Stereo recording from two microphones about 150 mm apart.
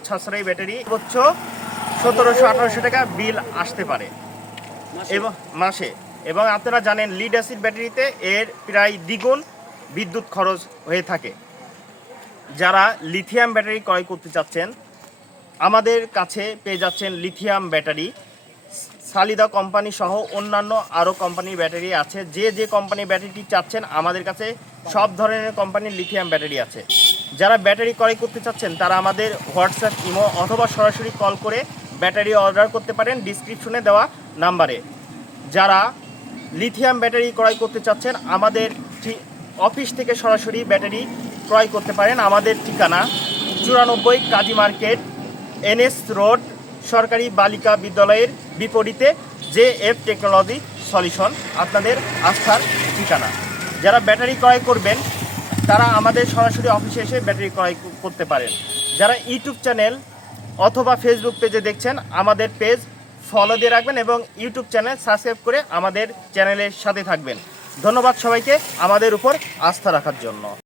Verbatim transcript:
সাশ্রয়ী ব্যাটারি সর্বোচ্চ সতেরোশো আঠারোশো টাকা বিল আসতে পারে এবং মাসে। এবং আপনারা জানেন লিড অ্যাসিড ব্যাটারিতে এর প্রায় দ্বিগুণ বিদ্যুৎ খরচ হয়ে থাকে। যারা লিথিয়াম ব্যাটারি ক্রয় করতে চাচ্ছেন আমাদের কাছে পেয়ে যাচ্ছেন লিথিয়াম ব্যাটারি। সালিদা কোম্পানি সহ অন্যান্য আরও কোম্পানির ব্যাটারি আছে। যে যে কোম্পানির ব্যাটারিটি চাচ্ছেন আমাদের কাছে সব ধরনের কোম্পানির লিথিয়াম ব্যাটারি আছে। যারা ব্যাটারি ক্রয় করতে চাচ্ছেন তারা আমাদের হোয়াটসঅ্যাপ, ইমো অথবা সরাসরি কল করে ব্যাটারি অর্ডার করতে পারেন ডিসক্রিপশনে দেওয়া নাম্বারে। যারা লিথিয়াম ব্যাটারি ক্রয় করতে চাচ্ছেন আমাদের অফিস থেকে সরাসরি ব্যাটারি ক্রয় করতে পারেন। আমাদের ঠিকানা চুরানব্বই কাজী মার্কেট, এনএস রোড, সরকারি বালিকা বিদ্যালয়ের বিপরীতে জে এফ টেকনোলজি সলিউশন আপনাদের আস্থার ঠিকানা। যারা ব্যাটারি ক্রয় করবেন তারা আমাদের সরাসরি অফিসে এসে ব্যাটারি ক্রয় করতে পারেন। যারা ইউটিউব চ্যানেল অথবা ফেসবুক পেজে দেখছেন আমাদের পেজ ফলো দিয়ে রাখবেন এবং ইউটিউব চ্যানেল সাবস্ক্রাইব করে আমাদের চ্যানেলের সাথে থাকবেন। ধন্যবাদ সবাইকে আমাদের উপর আস্থা রাখার জন্য।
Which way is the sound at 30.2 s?
15° left (ahead or behind).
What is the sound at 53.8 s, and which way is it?
Speech, centre (ahead or behind).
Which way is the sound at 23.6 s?
5° left (ahead or behind).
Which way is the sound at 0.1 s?
5° left (ahead or behind).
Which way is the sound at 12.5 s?
Centre (ahead or behind).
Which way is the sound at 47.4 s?
10° left (ahead or behind).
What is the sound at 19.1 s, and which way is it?
Speech, 10° left (ahead or behind).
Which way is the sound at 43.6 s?
10° left (ahead or behind).